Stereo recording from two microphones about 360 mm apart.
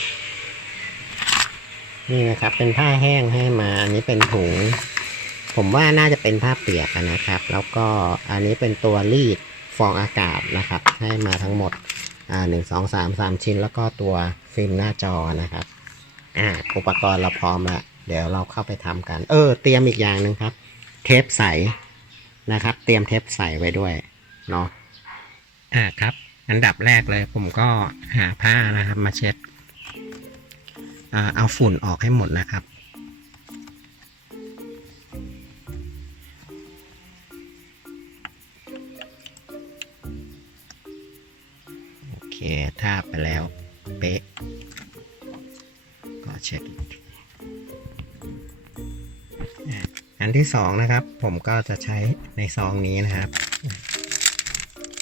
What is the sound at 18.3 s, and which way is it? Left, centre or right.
Speech, centre.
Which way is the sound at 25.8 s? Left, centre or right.
Right.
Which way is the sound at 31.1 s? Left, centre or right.
Right.